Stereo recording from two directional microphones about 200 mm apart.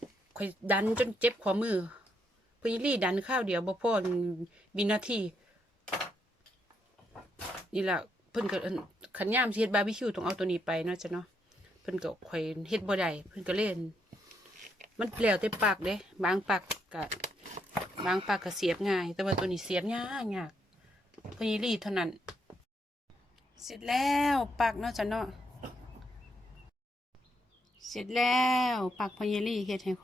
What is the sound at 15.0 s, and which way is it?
Speech, 5° right (ahead or behind).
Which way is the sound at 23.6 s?
Centre (ahead or behind).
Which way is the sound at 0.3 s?
10° right (ahead or behind).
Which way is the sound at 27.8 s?
Centre (ahead or behind).